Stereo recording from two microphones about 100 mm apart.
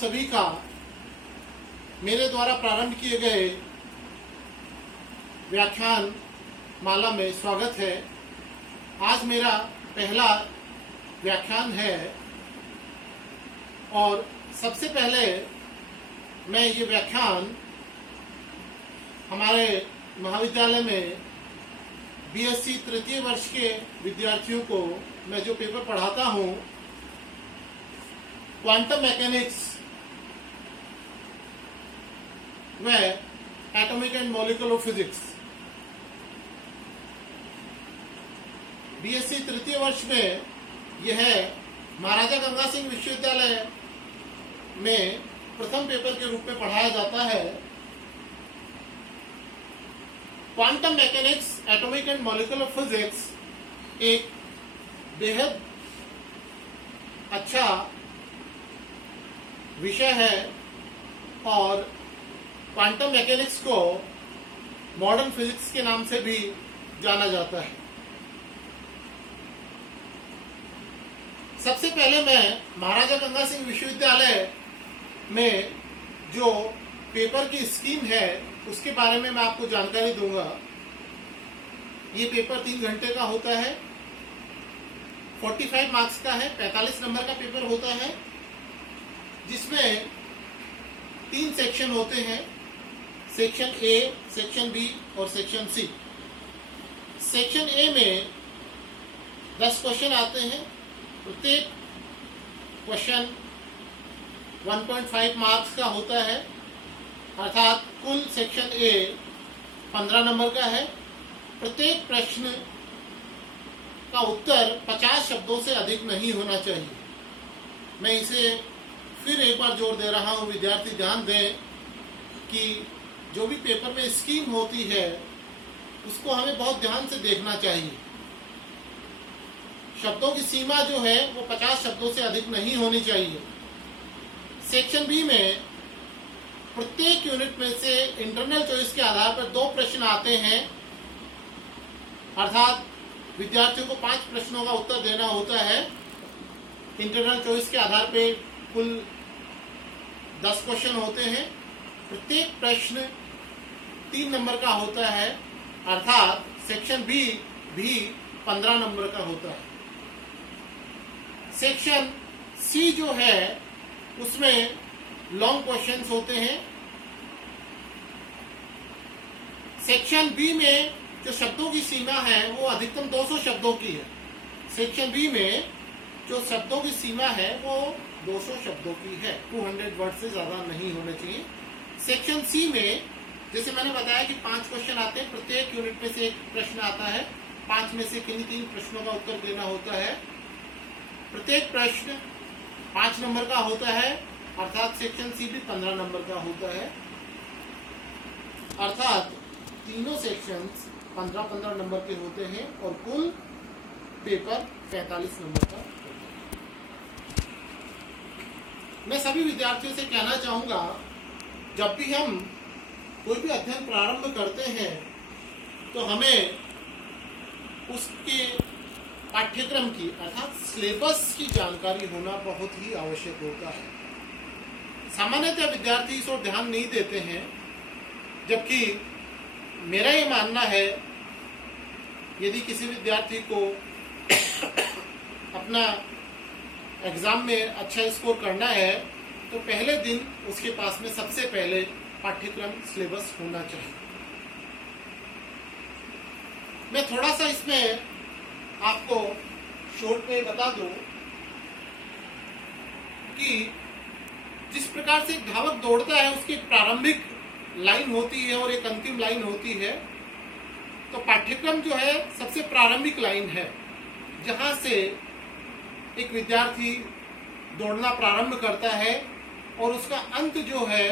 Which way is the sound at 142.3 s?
25° left (ahead or behind).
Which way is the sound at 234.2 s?
Centre (ahead or behind).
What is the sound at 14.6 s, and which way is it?
Speech, 20° left (ahead or behind).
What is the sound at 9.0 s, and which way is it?
Speech, 20° left (ahead or behind).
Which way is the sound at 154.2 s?
25° left (ahead or behind).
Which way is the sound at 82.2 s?
30° left (ahead or behind).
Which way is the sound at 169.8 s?
20° left (ahead or behind).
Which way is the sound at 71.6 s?
20° left (ahead or behind).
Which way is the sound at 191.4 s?
20° left (ahead or behind).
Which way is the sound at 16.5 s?
20° left (ahead or behind).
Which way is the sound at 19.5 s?
20° left (ahead or behind).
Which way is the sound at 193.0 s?
20° left (ahead or behind).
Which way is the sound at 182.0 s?
25° left (ahead or behind).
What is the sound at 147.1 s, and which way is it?
Speech, 25° left (ahead or behind).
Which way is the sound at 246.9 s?
Centre (ahead or behind).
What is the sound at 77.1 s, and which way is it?
Speech, 25° left (ahead or behind).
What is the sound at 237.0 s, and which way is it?
A woman's voice, 5° left (ahead or behind).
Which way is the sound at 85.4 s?
25° left (ahead or behind).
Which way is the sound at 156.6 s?
25° left (ahead or behind).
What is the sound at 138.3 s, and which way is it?
Speech, 20° left (ahead or behind).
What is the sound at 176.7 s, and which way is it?
Speech, 20° left (ahead or behind).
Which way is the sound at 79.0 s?
25° left (ahead or behind).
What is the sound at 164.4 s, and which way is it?
Speech, 20° left (ahead or behind).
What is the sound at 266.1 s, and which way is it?
A woman's voice, 5° left (ahead or behind).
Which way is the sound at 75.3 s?
25° left (ahead or behind).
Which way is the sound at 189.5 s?
20° left (ahead or behind).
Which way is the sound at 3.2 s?
10° left (ahead or behind).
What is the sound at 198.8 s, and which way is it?
A woman's voice, 20° left (ahead or behind).